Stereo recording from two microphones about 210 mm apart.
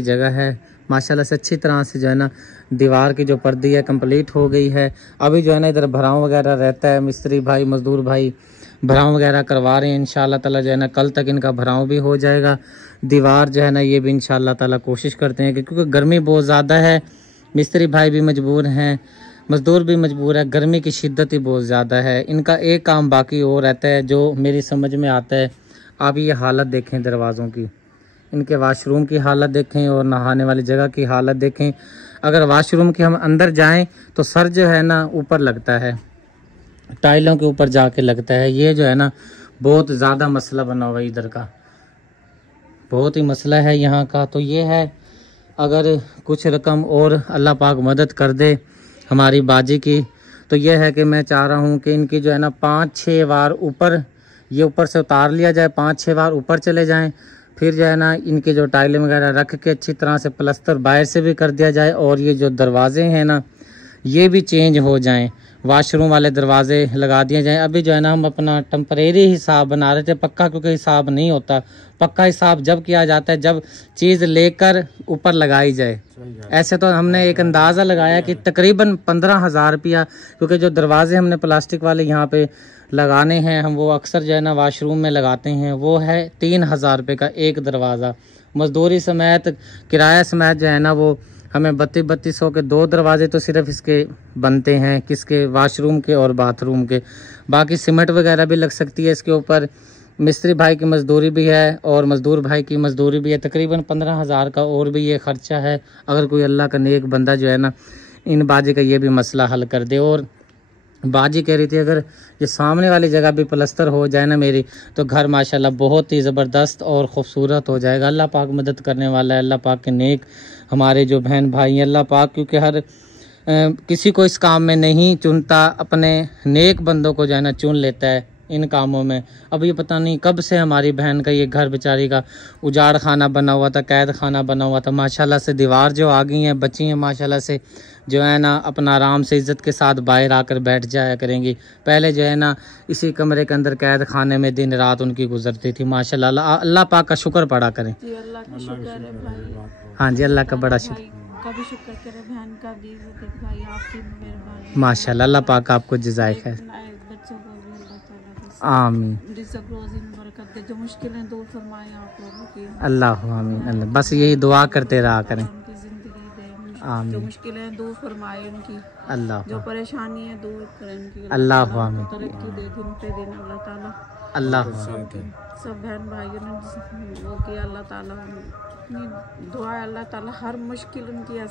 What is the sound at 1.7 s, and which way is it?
A man's voice, 5° right (ahead or behind).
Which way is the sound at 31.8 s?
5° left (ahead or behind).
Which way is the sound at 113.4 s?
10° right (ahead or behind).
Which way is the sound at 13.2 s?
90° left.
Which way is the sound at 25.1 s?
30° right (ahead or behind).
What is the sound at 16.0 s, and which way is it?
Speech, 75° left (ahead or behind).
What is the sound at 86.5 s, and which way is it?
A man's voice, 15° right (ahead or behind).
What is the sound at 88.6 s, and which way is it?
Speech, 25° right (ahead or behind).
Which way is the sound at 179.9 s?
15° right (ahead or behind).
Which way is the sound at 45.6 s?
20° right (ahead or behind).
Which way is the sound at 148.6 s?
Centre (ahead or behind).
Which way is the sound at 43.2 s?
25° right (ahead or behind).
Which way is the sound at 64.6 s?
15° right (ahead or behind).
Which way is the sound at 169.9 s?
15° right (ahead or behind).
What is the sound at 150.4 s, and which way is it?
A man's voice, 10° right (ahead or behind).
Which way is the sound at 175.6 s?
10° right (ahead or behind).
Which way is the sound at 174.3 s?
Centre (ahead or behind).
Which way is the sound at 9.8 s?
Centre (ahead or behind).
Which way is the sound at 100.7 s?
15° right (ahead or behind).